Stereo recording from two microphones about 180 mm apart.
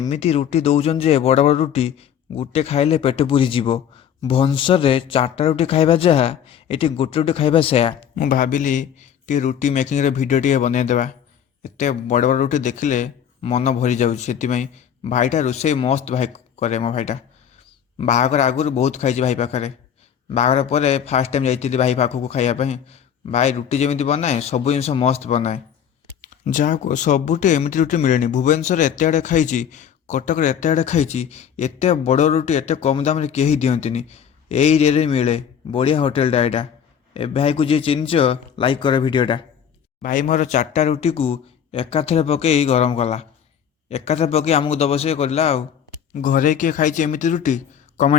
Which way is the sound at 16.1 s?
40° left (ahead or behind).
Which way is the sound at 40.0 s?
45° left (ahead or behind).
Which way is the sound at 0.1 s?
35° left (ahead or behind).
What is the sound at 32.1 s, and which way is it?
Speech, 40° left (ahead or behind).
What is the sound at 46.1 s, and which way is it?
Speech, 45° left (ahead or behind).